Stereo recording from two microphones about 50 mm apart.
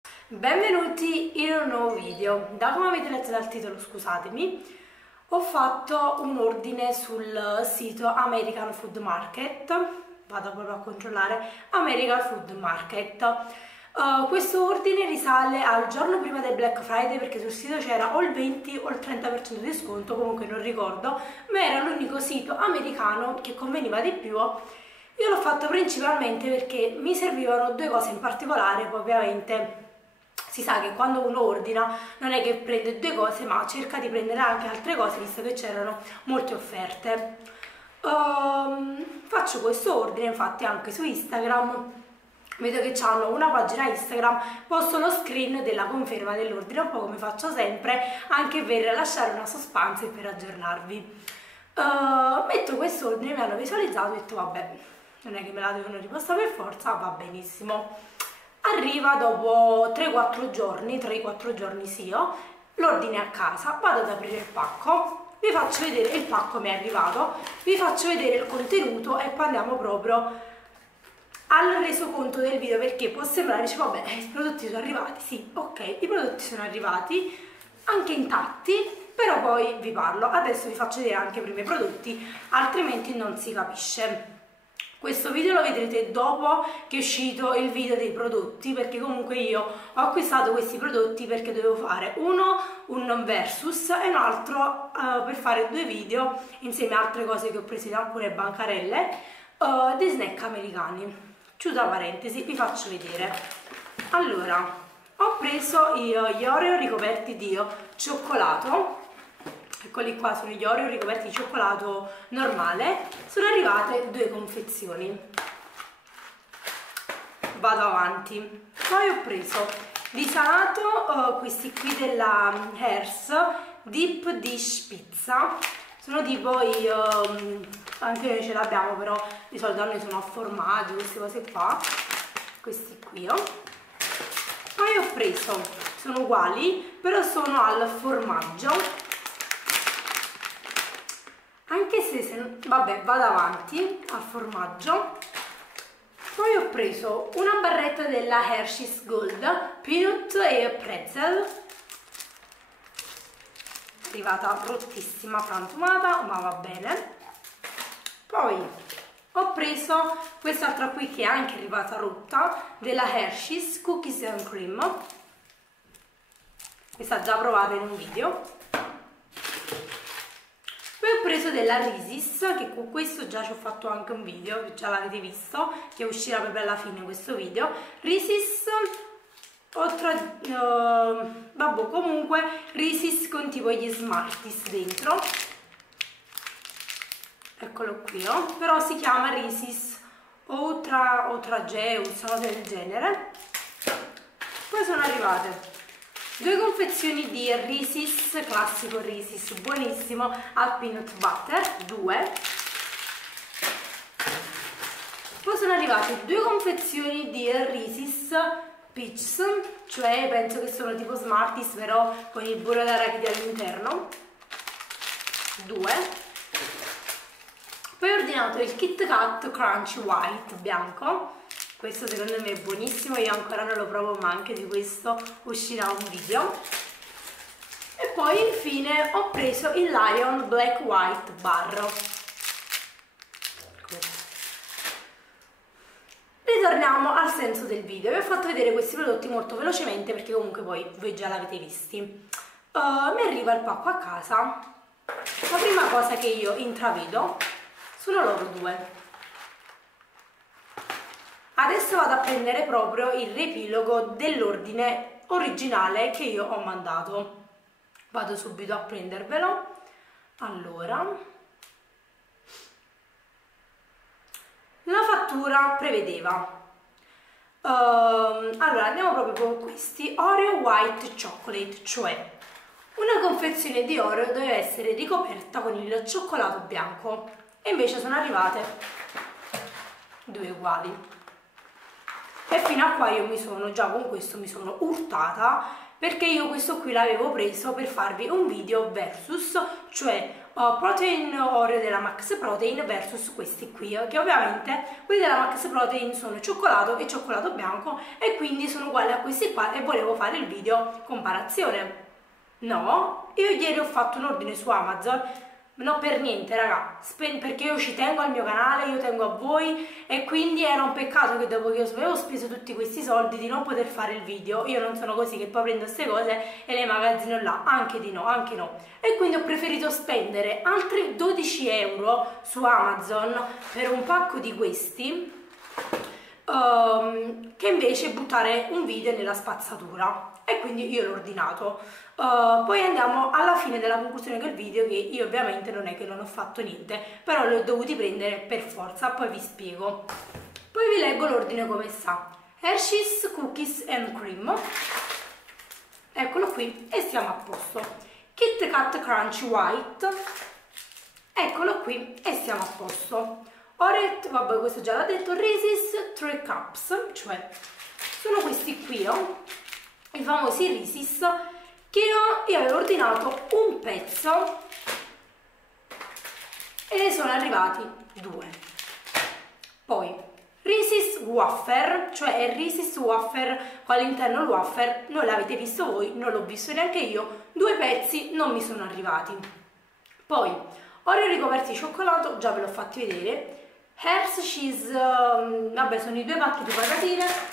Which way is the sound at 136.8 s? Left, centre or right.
Centre.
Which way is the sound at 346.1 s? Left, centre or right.
Centre.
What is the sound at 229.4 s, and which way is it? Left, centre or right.
A woman's voice, centre.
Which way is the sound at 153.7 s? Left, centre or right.
Centre.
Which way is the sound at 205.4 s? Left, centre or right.
Centre.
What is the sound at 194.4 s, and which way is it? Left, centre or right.
Speech, centre.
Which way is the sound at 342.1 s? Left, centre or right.
Centre.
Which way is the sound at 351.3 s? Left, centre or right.
Centre.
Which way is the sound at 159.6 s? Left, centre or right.
Centre.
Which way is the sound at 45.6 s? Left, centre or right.
Centre.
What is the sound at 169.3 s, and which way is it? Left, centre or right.
Crushing, centre.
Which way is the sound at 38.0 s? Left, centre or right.
Centre.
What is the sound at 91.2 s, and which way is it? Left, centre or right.
A woman's voice, centre.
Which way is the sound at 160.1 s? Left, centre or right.
Centre.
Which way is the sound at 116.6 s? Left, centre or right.
Right.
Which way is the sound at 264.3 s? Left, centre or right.
Centre.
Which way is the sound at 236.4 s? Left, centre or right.
Centre.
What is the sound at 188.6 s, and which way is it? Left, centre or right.
Speech, centre.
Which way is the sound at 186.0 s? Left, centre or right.
Centre.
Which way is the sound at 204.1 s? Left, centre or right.
Centre.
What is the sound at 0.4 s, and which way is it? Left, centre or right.
A woman's voice, centre.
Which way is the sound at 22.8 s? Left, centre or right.
Centre.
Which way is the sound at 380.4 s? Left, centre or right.
Centre.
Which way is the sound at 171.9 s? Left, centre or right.
Centre.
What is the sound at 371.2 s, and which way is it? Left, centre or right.
A woman's voice, centre.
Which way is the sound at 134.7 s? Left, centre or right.
Centre.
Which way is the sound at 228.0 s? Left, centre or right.
Left.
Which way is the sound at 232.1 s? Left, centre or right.
Centre.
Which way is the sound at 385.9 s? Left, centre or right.
Centre.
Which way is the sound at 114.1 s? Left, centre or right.
Centre.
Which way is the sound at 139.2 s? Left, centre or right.
Centre.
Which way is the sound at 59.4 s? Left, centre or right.
Centre.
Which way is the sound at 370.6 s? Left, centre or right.
Centre.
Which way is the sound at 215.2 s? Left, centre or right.
Centre.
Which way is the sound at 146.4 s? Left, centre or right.
Centre.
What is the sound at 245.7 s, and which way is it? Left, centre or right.
A woman's voice, centre.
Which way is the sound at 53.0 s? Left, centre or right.
Left.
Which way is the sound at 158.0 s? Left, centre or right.
Centre.